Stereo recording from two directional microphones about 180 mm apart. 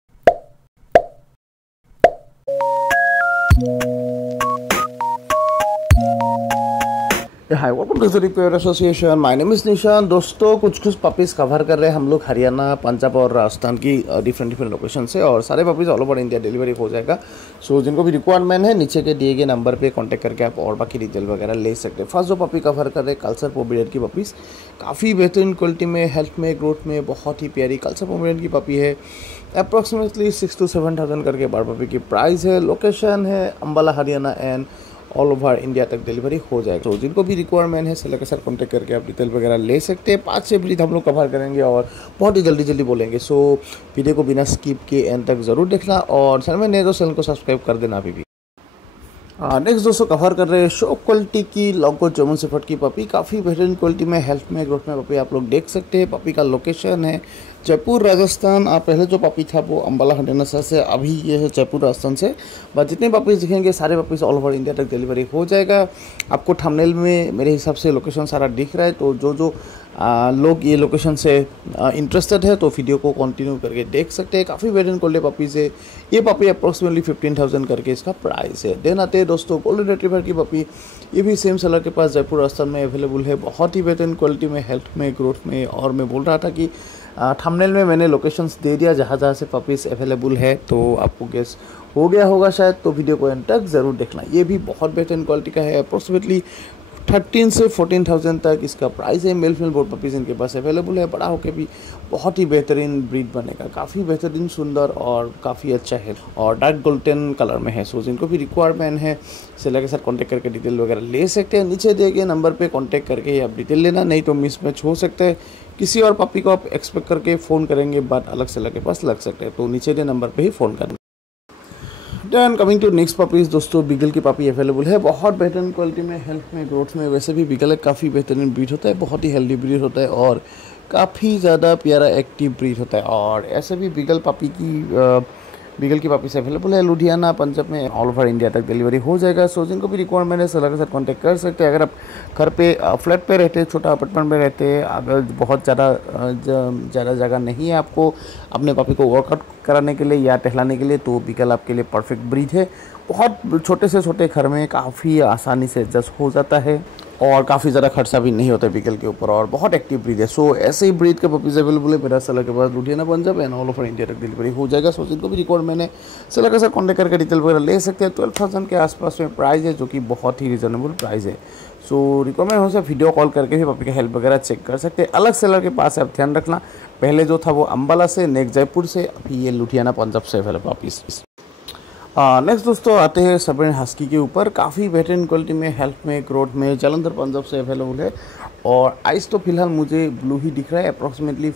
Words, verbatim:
Hi, welcome to the pure association. My name is निशान। दोस्तों, कुछ कुछ पपीज़ कवर कर रहे हैं हम लोग हरियाणा, पंजाब और राजस्थान की डिफरेंट डिफरेंट लोकेशन से, और सारे puppies all over India delivery हो जाएगा। सो so, जिनको भी रिक्वायरमेंट है नीचे के दिए गए नंबर पे कांटेक्ट करके आप और बाकी डिटेल वगैरह ले सकते हैं। फर्स्ट जो पपी कवर कर रहे हैं कल्चर पोमेरेनियन की पपीज़, काफ़ी बेहतरीन क्वालिटी में, हेल्थ में, ग्रोथ में बहुत ही प्यारी कल्चर पोमेरेनियन की पपी है। Approximately six to seven thousand करके बार पपी की प्राइस है। लोकेशन है Ambala Haryana and all over India तक डिलीवरी हो जाएगा। तो जिनको भी रिक्वायरमेंट है सेलर के साथ कॉन्टैक्ट करके आप डिटेल वगैरह ले सकते हैं। पाँच छः ब्रीड हम लोग कवर करेंगे और बहुत ही जल्दी जल्दी बोलेंगे। सो वीडियो को बिना स्किप के एंड तक ज़रूर देखना, और चैनल में नए तो चैनल को सब्सक्राइब कर देना अभी भी। नेक्स्ट दोस्तों कवर कर रहे हैं शो क्वालिटी की लॉन्गकोट जर्मन शेफर्ड की पपी, काफ़ी बेहतरीन क्वालिटी में, हेल्थ में, ग्रोथ में पपी आप लोग देख सकते हैं। पपी का लोकेशन है जयपुर राजस्थान। आप पहले जो पपी था वो अम्बाला हरियाणा से, अभी ये है जयपुर राजस्थान से। बट जितने पपीज़ दिखेंगे सारे पपीज़ ऑल ओवर इंडिया तक डिलीवरी हो जाएगा। आपको थंबनेल में मेरे हिसाब से लोकेशन सारा दिख रहा है, तो जो जो आ, लोग ये लोकेशन से इंटरेस्टेड है तो वीडियो को कंटिन्यू करके देख सकते हैं। काफ़ी बेहतरीन क्वालिटी पपीज़ है। ये पपी अप्रॉक्सीमेटली फिफ्टीन थाउजेंड करके इसका प्राइस है। देन आते हैं दोस्तों गोल्डन रिट्रीवर की पपी, ये भी सेम सेलर के पास जयपुर राजस्थान में अवेलेबल है। बहुत ही बेहतरीन क्वालिटी में, हेल्थ में, ग्रोथ में, और मैं बोल रहा था कि थंबनेल में मैंने लोकेशंस दे दिया जहाँ जहाँ से पपीज़ अवेलेबल है, तो आपको गेस हो गया होगा शायद, तो वीडियो को एंड तक ज़रूर देखना। ये भी बहुत बेहतरीन क्वालिटी का है। अप्रॉक्सीमेटली थर्टीन से फोर्टीन थाउजेंड तक इसका प्राइस है। मेल फीमेल बोर्ड पपीज़ इनके पास अवेलेबल है। बड़ा होकर भी बहुत ही बेहतरीन ब्रीड बनेगा, काफ़ी बेहतरीन, सुंदर और काफ़ी अच्छा है, और डार्क गोल्डन कलर में है। सो जिनको भी रिक्वायरमेंट है सेलर के साथ कांटेक्ट करके डिटेल वगैरह ले सकते हैं। नीचे दिए गए नंबर पे कांटेक्ट करके आप डिटेल लेना, नहीं तो मिसमैच हो सकता है। किसी और पपी को आप एक्सपेक्ट करके फ़ोन करेंगे बट अलग सेलर के पास लग सकते हैं, तो नीचे दिए नंबर पर ही फ़ोन करना। Then coming to next puppies दोस्तों, बीगल की पपी अवेलेबल है। बहुत बेहतरीन क्वालिटी में, हेल्थ में, ग्रोथ में। वैसे भी बीगल एक काफ़ी बेहतरीन ब्रीड होता है, बहुत ही हेल्दी ब्रीड होता है और काफ़ी ज़्यादा प्यारा एक्टिव ब्रीड होता है। और ऐसे भी बीगल पपी की बीगल की पपी से अवेलेबल है लुधियाना, पंजाब में, ऑल ओवर इंडिया तक डिलीवरी हो जाएगा। सो जिनको भी रिक्वायरमेंट है सेलर के साथ कॉन्टैक्ट कर सकते हैं। अगर आप घर पे फ्लैट पे रहते हैं, छोटा अपार्टमेंट में रहते हैं, अगर बहुत ज़्यादा ज़्यादा जगह नहीं है आपको अपने पपी को वर्कआउट कराने के लिए या टहलाने के लिए, तो बीगल आपके लिए परफेक्ट ब्रीड है। बहुत छोटे से छोटे घर में काफ़ी आसानी से एडजस्ट हो जाता है और काफ़ी ज़्यादा खर्चा भी नहीं होता बीगल के ऊपर, और बहुत एक्टिव ब्रीड है। सो ऐसे ही ब्रीड के पपीज़ अवेलेबल है मेरा सेलर के पास Ludhiana, Punjab and all over India तक डिलीवरी हो जाएगा। सो जिनको भी रिक्वायरमेंट है सेलर के साथ कॉन्टैक्ट करके डिटेल वगैरह ले सकते हैं। ट्वेल्व थाउजेंड के आसपास में प्राइस है, जो कि बहुत ही रिजनेबल प्राइस है। सो रिक्वायरमेंट हो से वीडियो कॉल करके भी पपी का हेल्थ वगैरह चेक कर सकते हैं। अलग सेलर के पास आप ध्यान रखना, पहले जो था वो अम्बाला से, नेक्स्ट जयपुर से, अभी ये लुधियाना, पंजाब से अवेलेबल पपीज़। नेक्स्ट दोस्तों आते हैं सबरीन हस्की के ऊपर, काफ़ी बेहतरीन क्वालिटी में, हेल्थ में, ग्रोथ में, जालंधर पंजाब से अवेलेबल है। और आइस तो फिलहाल मुझे ब्लू ही दिख रहा है। अप्रॉक्सीमेटली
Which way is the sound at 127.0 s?
50° left (ahead or behind).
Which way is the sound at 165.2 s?
45° left (ahead or behind).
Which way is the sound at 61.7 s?
30° left (ahead or behind).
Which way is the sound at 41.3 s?
15° left (ahead or behind).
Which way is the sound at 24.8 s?
25° left (ahead or behind).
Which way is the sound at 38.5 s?
55° left (ahead or behind).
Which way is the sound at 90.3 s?
50° left (ahead or behind).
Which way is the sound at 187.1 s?
10° left (ahead or behind).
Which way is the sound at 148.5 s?
40° left (ahead or behind).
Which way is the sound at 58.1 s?
55° left (ahead or behind).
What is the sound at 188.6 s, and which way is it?
A man's voice, 30° left (ahead or behind).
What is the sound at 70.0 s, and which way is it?
Speech, 30° left (ahead or behind).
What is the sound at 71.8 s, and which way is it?
Speech, 30° left (ahead or behind).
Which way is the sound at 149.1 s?
20° left (ahead or behind).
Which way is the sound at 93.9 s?
20° left (ahead or behind).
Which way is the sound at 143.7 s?
25° left (ahead or behind).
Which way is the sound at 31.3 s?
25° left (ahead or behind).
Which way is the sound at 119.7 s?
30° left (ahead or behind).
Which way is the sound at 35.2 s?
25° left (ahead or behind).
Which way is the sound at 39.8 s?
35° left (ahead or behind).